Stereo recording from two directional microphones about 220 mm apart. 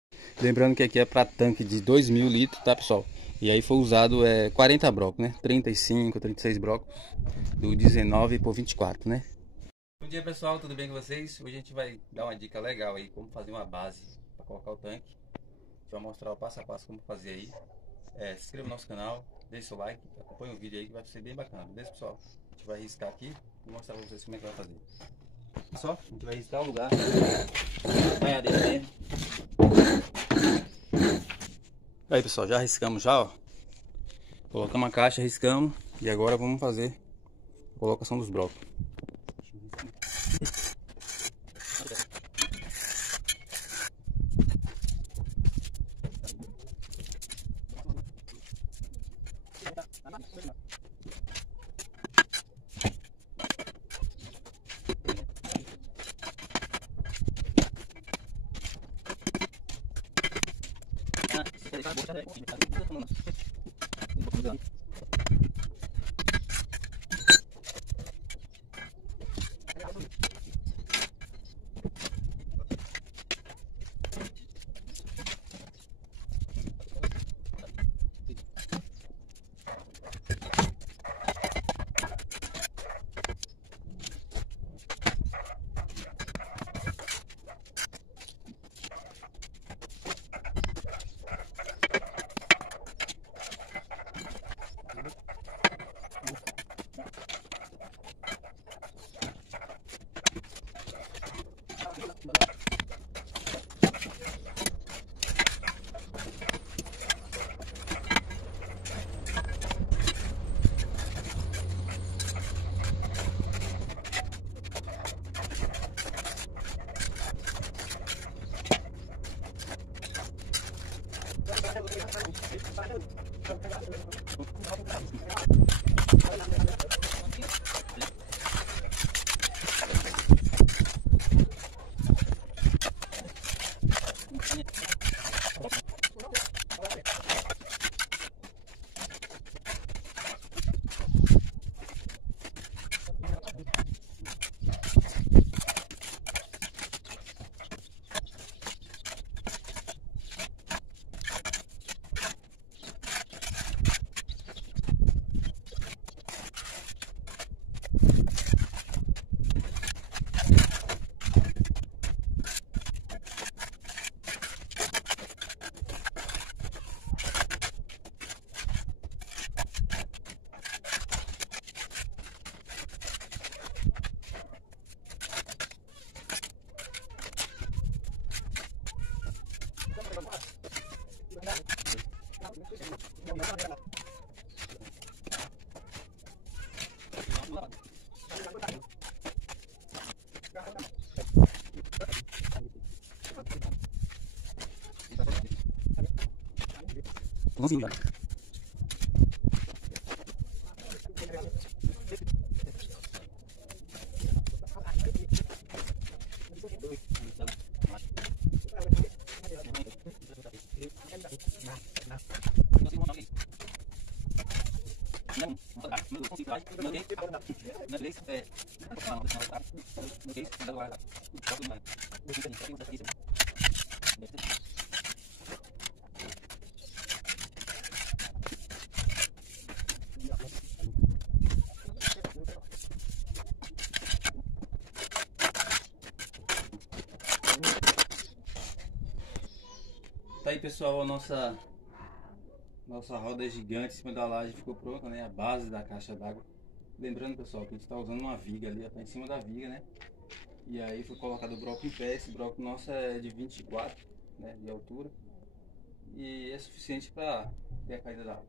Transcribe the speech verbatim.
Lembrando que aqui é para tanque de dois mil litros, tá, pessoal? E aí foi usado é, quarenta brocos, né? trinta e cinco, trinta e seis brocos do dezenove por vinte e quatro, né? Bom dia, pessoal, tudo bem com vocês? Hoje a gente vai dar uma dica legal aí, como fazer uma base para colocar o tanque. A gente vai mostrar o passo a passo como fazer aí. É, se inscreva no nosso canal, deixe seu like, acompanhe o vídeo aí que vai ser bem bacana, beleza, pessoal? A gente vai riscar aqui e mostrar para vocês como é que vai fazer. Só, a gente vai riscar o lugar, vai descer. Aí, pessoal, já riscamos já, ó. Colocamos a caixa, riscamos e agora vamos fazer a colocação dos brocos. Vamos embora. Tá aí, pessoal, a nossa nossa roda gigante em cima da laje ficou pronta, né? A base da caixa d'água. Lembrando, pessoal, que a gente está usando uma viga ali, tá em cima da viga, né? E aí foi colocado o broco em pé. Esse broco nosso é de vinte e quatro, né, de altura, e é suficiente para ter a caída da água.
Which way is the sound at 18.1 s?
5° right (ahead or behind).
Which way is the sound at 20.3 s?
10° right (ahead or behind).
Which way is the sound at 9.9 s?
5° right (ahead or behind).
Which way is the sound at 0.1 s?
15° right (ahead or behind).